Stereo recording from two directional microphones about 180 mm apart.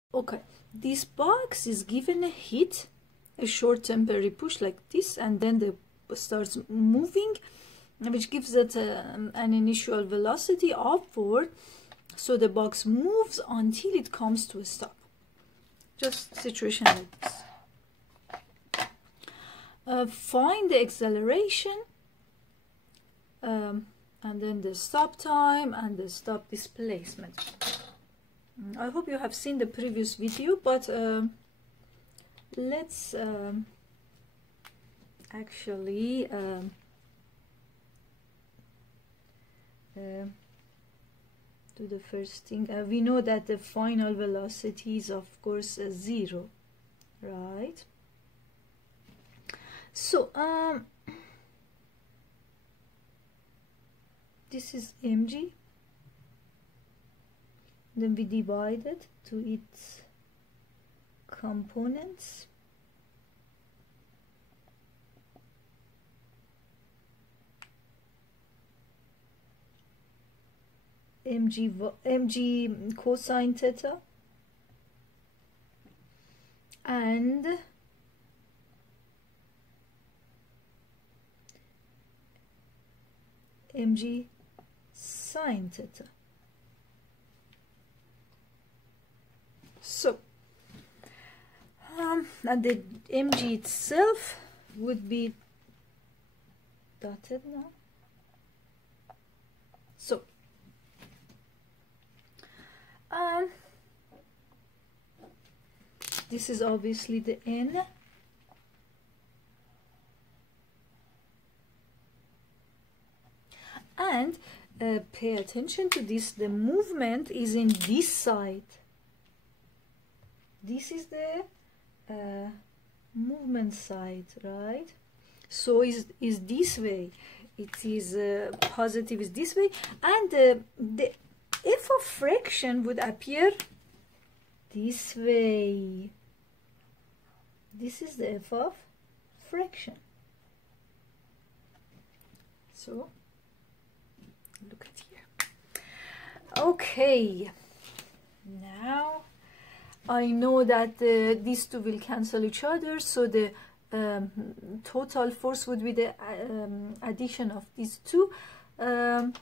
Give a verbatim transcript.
Okay, this box is given a hit, a short temporary push like this, and then the starts moving, which gives it a, an initial velocity upward. So the box moves until it comes to a stop. Just situation like this. Uh, find the acceleration, um, and then the stop time and the stop displacement. I hope you have seen the previous video, but uh, let's um, actually um, uh, do the first thing. Uh, we know that the final velocity is of course uh, zero, right? So um, this is mg. Then we divide it to its components. Mg, mg cosine theta and mg sine theta. So, um, and the mg itself would be dotted now. So, um, this is obviously the n. And uh, pay attention to this, the movement is in this side. This is the uh, movement side, right? So is is this way. It is uh, positive is this way, and uh, the f of friction would appear this way. This is the f of friction. So look at here. Okay, now I know that uh, these two will cancel each other, so the um, total force would be the um, addition of these two. Um,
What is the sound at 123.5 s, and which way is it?
Speech, 50° left (ahead or behind).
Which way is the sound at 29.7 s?
25° left (ahead or behind).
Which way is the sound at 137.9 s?
45° left (ahead or behind).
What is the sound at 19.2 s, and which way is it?
A woman's voice, 30° left (ahead or behind).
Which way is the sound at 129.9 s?
40° left (ahead or behind).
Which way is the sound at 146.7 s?
10° left (ahead or behind).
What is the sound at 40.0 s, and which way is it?
Speech, 45° left (ahead or behind).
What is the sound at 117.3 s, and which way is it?
A woman's voice, 20° left (ahead or behind).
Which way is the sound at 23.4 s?
30° left (ahead or behind).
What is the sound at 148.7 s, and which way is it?
Speech, 35° left (ahead or behind).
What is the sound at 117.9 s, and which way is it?
Speech, 50° left (ahead or behind).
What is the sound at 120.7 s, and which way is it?
Speech, 60° left (ahead or behind).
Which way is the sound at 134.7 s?
50° left (ahead or behind).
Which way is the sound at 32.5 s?
35° left (ahead or behind).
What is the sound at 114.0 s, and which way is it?
A woman's voice, 25° left (ahead or behind).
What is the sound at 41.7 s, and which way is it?
Speech, 50° left (ahead or behind).